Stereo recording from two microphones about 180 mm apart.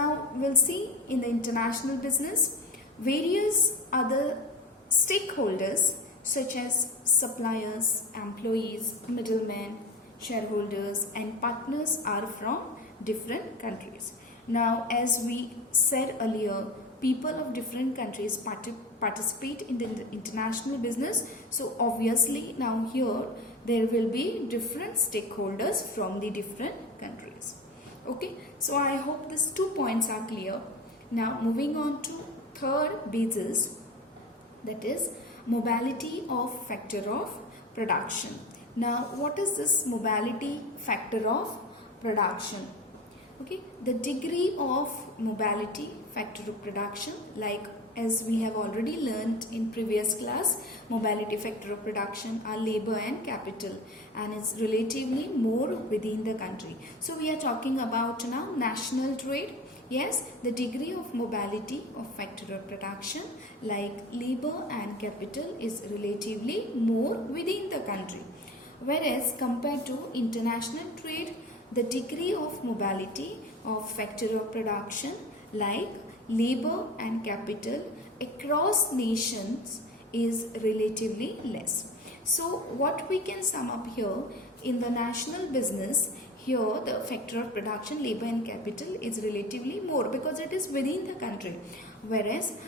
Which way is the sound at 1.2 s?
50° left (ahead or behind).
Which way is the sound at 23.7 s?
60° left (ahead or behind).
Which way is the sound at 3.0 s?
55° left (ahead or behind).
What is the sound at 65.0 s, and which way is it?
A woman's voice, 55° left (ahead or behind).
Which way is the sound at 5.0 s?
50° left (ahead or behind).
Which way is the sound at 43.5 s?
50° left (ahead or behind).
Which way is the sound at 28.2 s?
55° left (ahead or behind).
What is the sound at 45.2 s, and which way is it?
A woman's voice, 55° left (ahead or behind).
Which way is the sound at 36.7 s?
50° left (ahead or behind).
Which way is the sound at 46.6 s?
55° left (ahead or behind).